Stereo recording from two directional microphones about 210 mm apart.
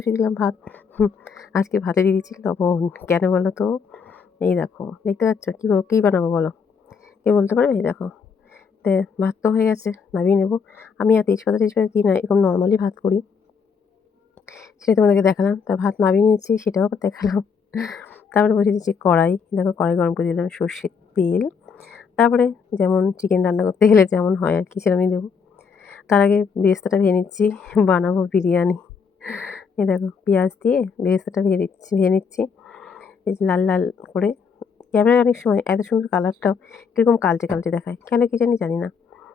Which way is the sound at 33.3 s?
10° left (ahead or behind).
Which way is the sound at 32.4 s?
5° left (ahead or behind).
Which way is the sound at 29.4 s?
5° right (ahead or behind).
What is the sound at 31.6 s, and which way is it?
A woman's voice, 40° left (ahead or behind).